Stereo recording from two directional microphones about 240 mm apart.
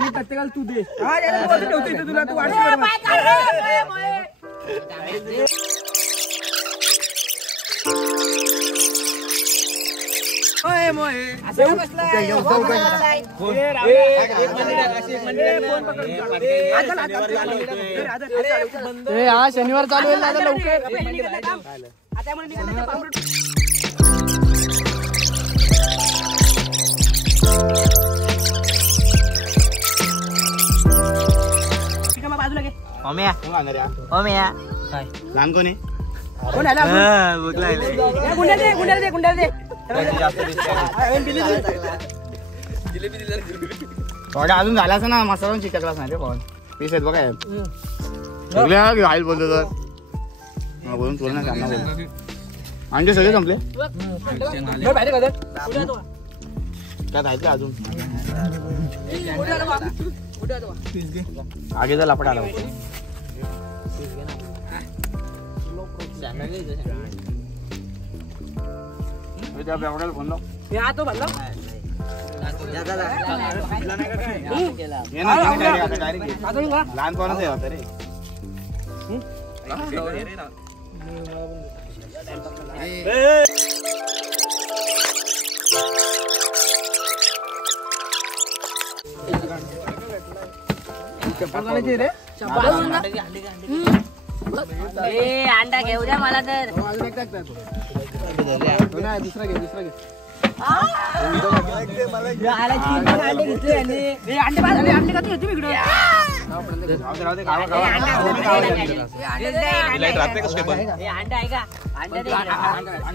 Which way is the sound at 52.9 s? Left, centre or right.
Centre.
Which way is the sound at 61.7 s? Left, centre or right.
Centre.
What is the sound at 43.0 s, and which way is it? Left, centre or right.
Speech, centre.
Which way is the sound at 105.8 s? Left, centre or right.
Centre.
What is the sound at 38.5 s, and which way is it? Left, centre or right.
Speech, centre.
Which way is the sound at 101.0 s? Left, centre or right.
Centre.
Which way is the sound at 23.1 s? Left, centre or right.
Centre.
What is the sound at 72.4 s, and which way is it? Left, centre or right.
Music, centre.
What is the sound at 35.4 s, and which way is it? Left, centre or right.
Speech, left.